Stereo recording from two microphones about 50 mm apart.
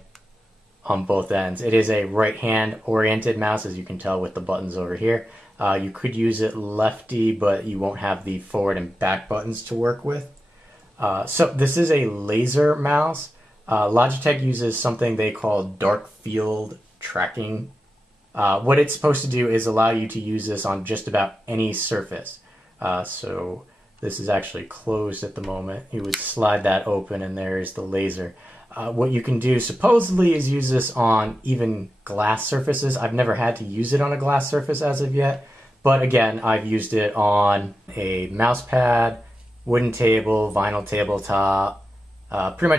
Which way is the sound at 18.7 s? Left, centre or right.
Right.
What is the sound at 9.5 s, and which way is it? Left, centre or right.
Speech, right.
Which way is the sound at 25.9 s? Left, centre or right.
Centre.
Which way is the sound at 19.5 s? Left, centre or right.
Right.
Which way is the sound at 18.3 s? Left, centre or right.
Right.